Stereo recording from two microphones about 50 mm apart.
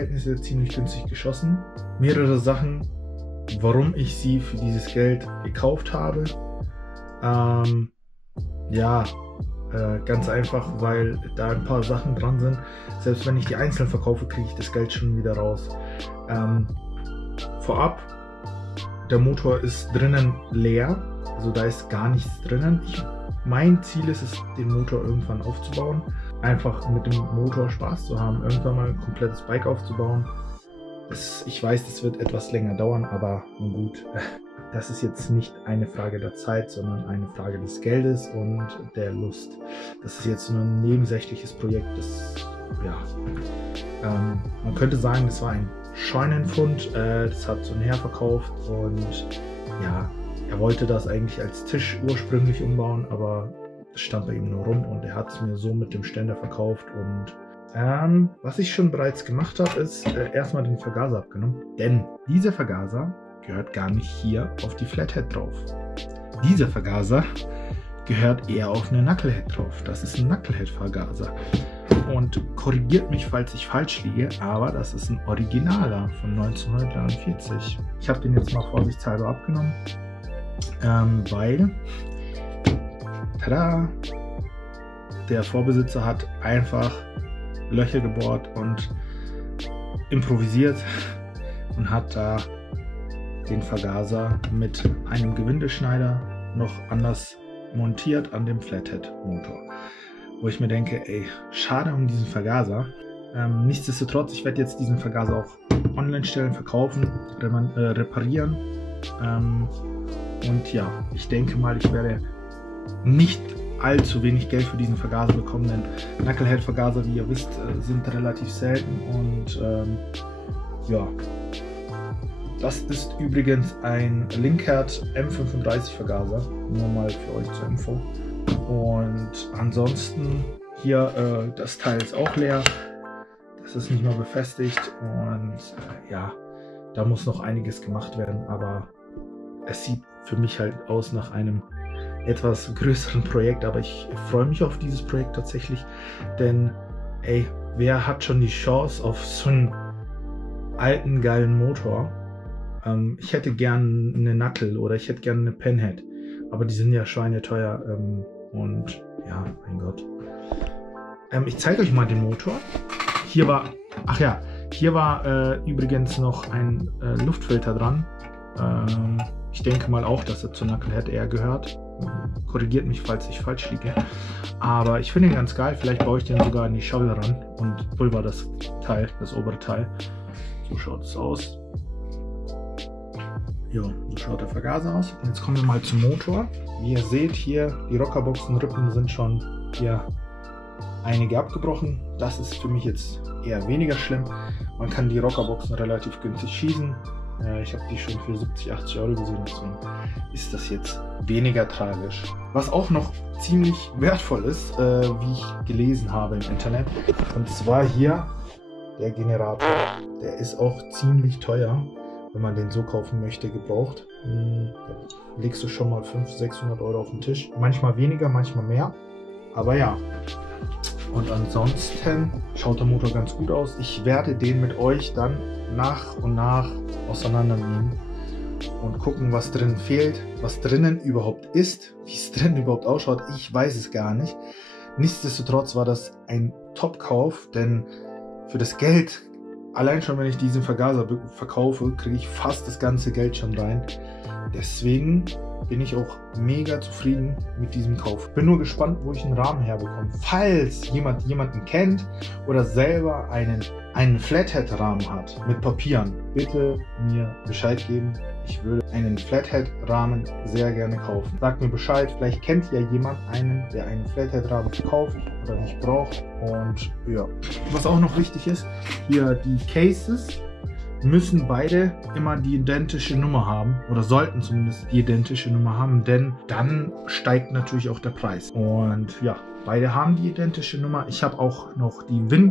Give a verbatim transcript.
Verhältnisse ziemlich günstig geschossen. Mehrere Sachen, warum ich sie für dieses Geld gekauft habe. Ähm, ja, äh, ganz einfach, weil da ein paar Sachen dran sind. Selbst wenn ich die einzeln verkaufe, kriege ich das Geld schon wieder raus. Ähm, vorab, der Motor ist drinnen leer, also da ist gar nichts drinnen. Ich, mein Ziel ist es, den Motor irgendwann aufzubauen. Einfach mit dem Motor Spaß zu haben, irgendwann mal ein komplettes Bike aufzubauen. Das, ich weiß, das wird etwas länger dauern, aber nun gut, das ist jetzt nicht eine Frage der Zeit, sondern eine Frage des Geldes und der Lust. Das ist jetzt nur ein nebensächliches Projekt. Das, ja, ähm, man könnte sagen, das war ein Scheunenfund. Äh, das hat so ein Herr verkauft und ja, er wollte das eigentlich als Tisch ursprünglich umbauen, aber es stand bei ihm nur rum und er hat es mir so mit dem Ständer verkauft. Und ähm, was ich schon bereits gemacht habe, ist äh, erstmal den Vergaser abgenommen, denn dieser Vergaser gehört gar nicht hier auf die Flathead drauf. Dieser Vergaser gehört eher auf eine Knucklehead drauf. Das ist ein Knucklehead-Vergaser. Und korrigiert mich, falls ich falsch liege, aber das ist ein Originaler von neunzehnhundertdreiundvierzig. Ich habe den jetzt mal vorsichtshalber abgenommen, ähm, weil tada, der Vorbesitzer hat einfach Löcher gebohrt und improvisiert und hat da den Vergaser mit einem Gewindeschneider noch anders montiert an dem Flathead-Motor. Wo ich mir denke, ey, schade um diesen Vergaser. Ähm, nichtsdestotrotz, ich werde jetzt diesen Vergaser auch online stellen, verkaufen, äh, reparieren. Ähm, und ja, ich denke mal, ich werde nicht allzu wenig Geld für diesen Vergaser bekommen, denn Knucklehead-Vergaser, wie ihr wisst, sind relativ selten. Und ähm, ja, das ist übrigens ein Linkert M fünfunddreißig Vergaser, nur mal für euch zur Info. Und ansonsten hier, äh, das Teil ist auch leer, das ist nicht mehr befestigt und äh, ja, da muss noch einiges gemacht werden, aber es sieht für mich halt aus nach einem etwas größeren Projekt, aber ich freue mich auf dieses Projekt tatsächlich, denn ey, wer hat schon die Chance auf so einen alten, geilen Motor? Ähm, ich hätte gern eine Knuckle oder ich hätte gern eine Penhead, aber die sind ja schweineteuer ähm, und ja, mein Gott. Ähm, ich zeige euch mal den Motor. Hier war, ach ja, hier war äh, übrigens noch ein äh, Luftfilter dran. Ähm, ich denke mal auch, dass er zur Knucklehead eher gehört. Korrigiert mich, falls ich falsch liege. Aber ich finde ihn ganz geil. Vielleicht baue ich den sogar an die Shovel ran und pulver das Teil, das obere Teil. So schaut es aus. Ja, so schaut der Vergaser aus. Und jetzt kommen wir mal zum Motor. Wie ihr seht hier, die Rockerboxenrippen sind schon hier einige abgebrochen. Das ist für mich jetzt eher weniger schlimm. Man kann die Rockerboxen relativ günstig schießen. Ich habe die schon für siebzig, achtzig Euro gesehen, deswegen ist das jetzt weniger tragisch. Was auch noch ziemlich wertvoll ist, äh, wie ich gelesen habe im Internet, und zwar hier der Generator. Der ist auch ziemlich teuer, wenn man den so kaufen möchte, gebraucht. Da legst du schon mal fünfhundert, sechshundert Euro auf den Tisch. Manchmal weniger, manchmal mehr, aber ja. Und ansonsten schaut der Motor ganz gut aus. Ich werde den mit euch dann nach und nach auseinandernehmen und gucken, was drin fehlt, was drinnen überhaupt ist, wie es drin überhaupt ausschaut. Ich weiß es gar nicht. Nichtsdestotrotz war das ein Top-Kauf, denn für das Geld, allein schon wenn ich diesen Vergaser verkaufe, kriege ich fast das ganze Geld schon rein. Deswegen bin ich auch mega zufrieden mit diesem Kauf. Bin nur gespannt, wo ich einen Rahmen herbekomme. Falls jemand jemanden kennt oder selber einen, einen Flathead-Rahmen hat mit Papieren, bitte mir Bescheid geben. Ich würde einen Flathead-Rahmen sehr gerne kaufen. Sagt mir Bescheid, vielleicht kennt ja jemand einen, der einen Flathead-Rahmen kauft oder nicht braucht. Und ja, was auch noch wichtig ist, hier die Cases müssen beide immer die identische Nummer haben oder sollten zumindest die identische Nummer haben, denn dann steigt natürlich auch der Preis. Und ja, beide haben die identische Nummer. Ich habe auch noch die Wind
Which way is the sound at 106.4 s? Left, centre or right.
Right.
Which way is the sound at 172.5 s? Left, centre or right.
Centre.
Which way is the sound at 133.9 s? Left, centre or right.
Right.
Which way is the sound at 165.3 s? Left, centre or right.
Right.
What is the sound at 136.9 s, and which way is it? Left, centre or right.
Speech, right.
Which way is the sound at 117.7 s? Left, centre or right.
Centre.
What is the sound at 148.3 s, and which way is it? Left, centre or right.
Speech, right.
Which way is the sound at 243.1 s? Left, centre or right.
Right.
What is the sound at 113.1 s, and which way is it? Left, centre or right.
Speech, centre.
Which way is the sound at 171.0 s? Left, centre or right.
Centre.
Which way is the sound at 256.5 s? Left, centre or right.
Centre.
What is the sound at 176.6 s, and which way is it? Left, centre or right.
Speech, right.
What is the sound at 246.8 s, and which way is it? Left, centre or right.
Speech, centre.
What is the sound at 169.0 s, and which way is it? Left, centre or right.
Speech, centre.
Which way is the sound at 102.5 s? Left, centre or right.
Centre.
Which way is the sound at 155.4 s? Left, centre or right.
Right.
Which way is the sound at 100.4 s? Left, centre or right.
Centre.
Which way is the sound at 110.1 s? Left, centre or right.
Centre.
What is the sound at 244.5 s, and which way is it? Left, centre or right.
Speech, right.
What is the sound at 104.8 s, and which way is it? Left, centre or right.
Speech, centre.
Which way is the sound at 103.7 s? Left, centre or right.
Right.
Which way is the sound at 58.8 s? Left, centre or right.
Centre.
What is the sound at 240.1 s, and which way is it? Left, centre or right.
Speech, right.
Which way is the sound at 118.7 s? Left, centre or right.
Centre.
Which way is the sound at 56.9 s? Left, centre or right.
Centre.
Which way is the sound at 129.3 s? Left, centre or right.
Centre.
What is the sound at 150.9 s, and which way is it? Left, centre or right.
Speech, centre.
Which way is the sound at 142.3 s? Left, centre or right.
Centre.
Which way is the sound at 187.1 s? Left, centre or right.
Right.